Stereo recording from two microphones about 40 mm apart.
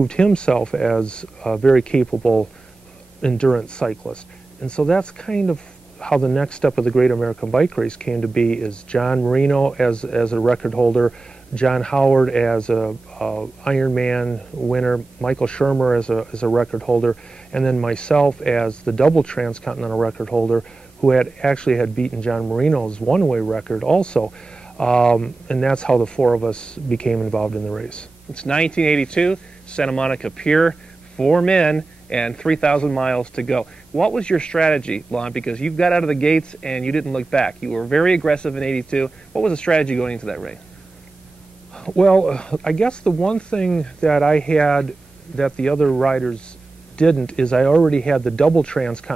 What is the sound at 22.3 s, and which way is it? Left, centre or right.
Speech, centre.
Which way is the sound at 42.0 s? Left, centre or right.
Centre.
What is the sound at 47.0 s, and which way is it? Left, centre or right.
Speech, left.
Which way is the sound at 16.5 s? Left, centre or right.
Centre.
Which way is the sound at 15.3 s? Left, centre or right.
Left.